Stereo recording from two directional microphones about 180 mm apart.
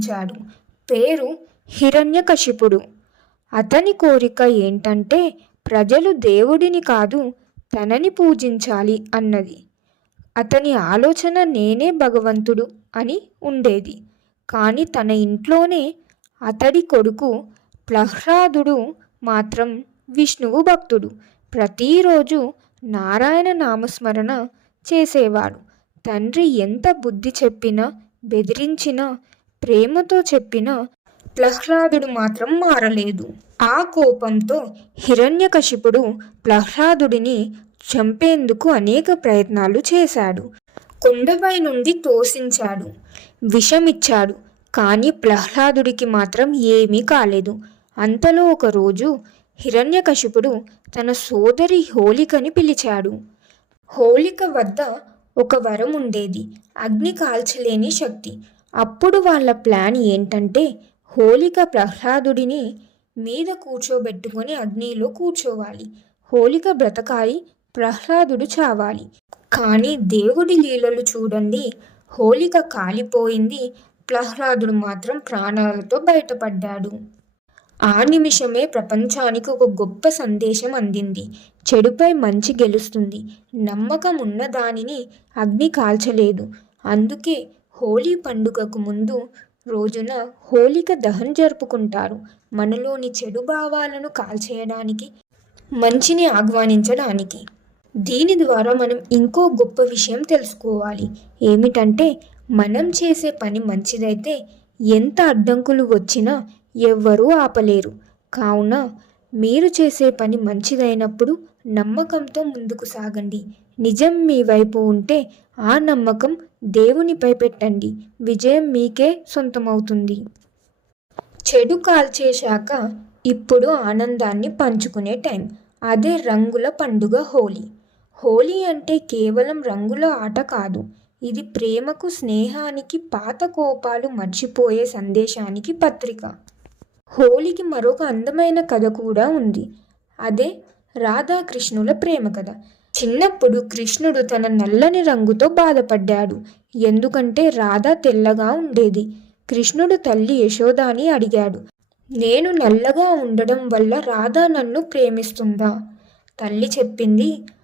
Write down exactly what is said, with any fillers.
చాడు పేరు హిరణ్యకశిపుడు. అతని కోరిక ఏంటంటే ప్రజలు దేవుడిని కాదు తనని పూజించాలి అన్నది. అతని ఆలోచన నేనే భగవంతుడు అని ఉండేది. కానీ తన ఇంట్లోనే అతడి కొడుకు ప్రహ్లాదుడు మాత్రం విష్ణువు భక్తుడు. ప్రతిరోజు నారాయణ నామస్మరణ చేసేవాడు. తండ్రి ఎంత బుద్ధి చెప్పినా బెదిరించినా ప్రేమతో చెప్పినా ప్రహ్లాదుడు మాత్రం మారలేదు. ఆ కోపంతో హిరణ్యకశిపుడు ప్రహ్లాదుడిని చంపేందుకు అనేక ప్రయత్నాలు చేశాడు. కొండపై నుండి తోసించాడు, విషమిచ్చాడు. కానీ ప్రహ్లాదుడికి మాత్రం ఏమీ కాలేదు. అంతలో ఒకరోజు హిరణ్యకశిపుడు తన సోదరి హోలికని పిలిచాడు. హోలిక వద్ద ఒక వరం ఉండేది, అగ్ని కాల్చలేని శక్తి. అప్పుడు వాళ్ళ ప్లాన్ ఏంటంటే హోలిక ప్రహ్లాదుడిని మీద కూర్చోబెట్టుకొని అగ్నిలో కూర్చోవాలి. హోలిక బ్రతకాలి, ప్రహ్లాదుడు చావాలి. కానీ దేవుడి లీలలు చూడండి, హోలిక కాలిపోయింది, ప్రహ్లాదుడు మాత్రం ప్రాణాలతో బయటపడ్డాడు. ఆ నిమిషమే ప్రపంచానికి ఒక గొప్ప సందేశం అందింది. చెడుపై మంచి గెలుస్తుంది. నమ్మకం ఉన్న దానిని అగ్ని కాల్చలేదు. అందుకే హోలీ పండుగకు ముందు రోజున హోలిక దహన్ జరుపుకుంటారు. మనలోని చెడు భావాలను కాల్చేయడానికి, మంచిని ఆహ్వానించడానికి. దీని ద్వారా మనం ఇంకో గొప్ప విషయం తెలుసుకోవాలి. ఏమిటంటే మనం చేసే పని మంచిదైతే ఎంత అడ్డంకులు వచ్చినా ఎవ్వరూ ఆపలేరు. కావున మీరు చేసే పని మంచిదైనప్పుడు నమ్మకంతో ముందుకు సాగండి. నిజం మీ వైపు ఉంటే ఆ నమ్మకం దేవునిపై పెట్టండి. విజయం మీకే సొంతమవుతుంది. చెడు కాల్చేశాక ఇప్పుడు ఆనందాన్ని పంచుకునే టైం. అదే రంగుల పండుగ హోలీ. హోలీ అంటే కేవలం రంగుల ఆట కాదు. ఇది ప్రేమకు, స్నేహానికి, పాత కోపాలు మర్చిపోయే సందేశానికి పత్రిక. హోలీకి మరొక అందమైన కథ కూడా ఉంది. అదే రాధాకృష్ణుల ప్రేమ కథ. చిన్నప్పుడు కృష్ణుడు తన నల్లని రంగుతో బాధపడ్డాడు. ఎందుకంటే రాధ తెల్లగా ఉండేది. కృష్ణుడు తల్లి యశోదాని అడిగాడు, నేను నల్లగా ఉండడం వల్ల రాధ నన్ను ప్రేమిస్తుందా? తల్లి చెప్పింది,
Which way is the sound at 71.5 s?
45° right (ahead or behind).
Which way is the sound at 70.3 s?
45° right (ahead or behind).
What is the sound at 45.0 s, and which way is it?
A woman's voice, 45° right (ahead or behind).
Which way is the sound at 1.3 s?
50° right (ahead or behind).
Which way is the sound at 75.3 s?
45° right (ahead or behind).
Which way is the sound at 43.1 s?
45° right (ahead or behind).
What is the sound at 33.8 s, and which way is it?
A woman's voice, 40° right (ahead or behind).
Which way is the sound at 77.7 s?
45° right (ahead or behind).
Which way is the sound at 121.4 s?
35° right (ahead or behind).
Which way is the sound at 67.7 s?
40° right (ahead or behind).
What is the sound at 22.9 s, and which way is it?
A woman's voice, 55° right (ahead or behind).